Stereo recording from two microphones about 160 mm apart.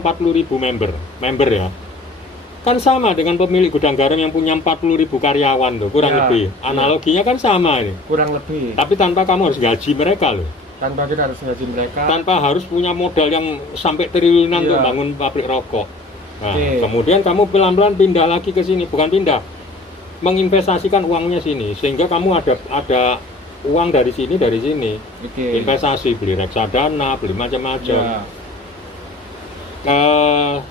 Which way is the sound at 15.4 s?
45° left (ahead or behind).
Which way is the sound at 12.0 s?
45° left (ahead or behind).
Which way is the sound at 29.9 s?
45° left (ahead or behind).